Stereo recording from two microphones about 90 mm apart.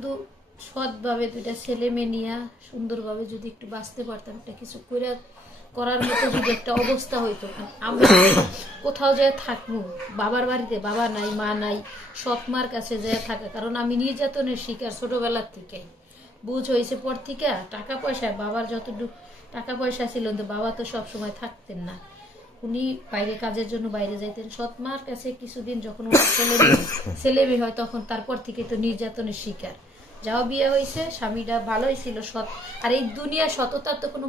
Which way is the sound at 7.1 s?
25° right (ahead or behind).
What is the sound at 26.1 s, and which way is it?
Cough, 30° left (ahead or behind).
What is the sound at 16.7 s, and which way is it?
A woman's voice, 15° right (ahead or behind).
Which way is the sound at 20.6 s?
15° right (ahead or behind).